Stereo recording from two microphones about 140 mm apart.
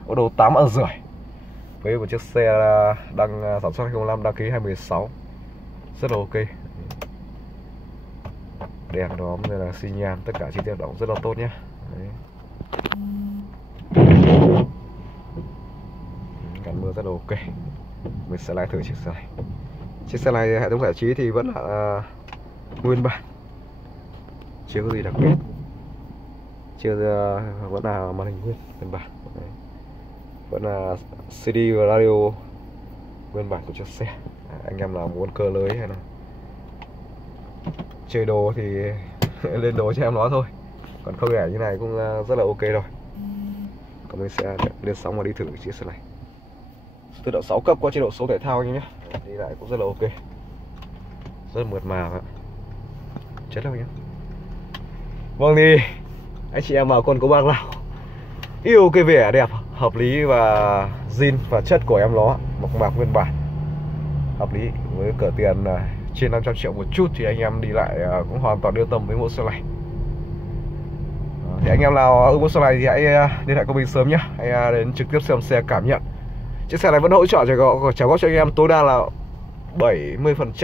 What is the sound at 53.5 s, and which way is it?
Speech, centre (ahead or behind).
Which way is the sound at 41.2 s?
20° right (ahead or behind).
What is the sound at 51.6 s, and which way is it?
Speech, 5° right (ahead or behind).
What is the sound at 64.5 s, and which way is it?
Speech, 20° right (ahead or behind).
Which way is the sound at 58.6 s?
Centre (ahead or behind).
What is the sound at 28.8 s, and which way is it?
Speech, 40° right (ahead or behind).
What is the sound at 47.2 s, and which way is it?
Speech, 35° right (ahead or behind).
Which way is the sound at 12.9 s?
30° left (ahead or behind).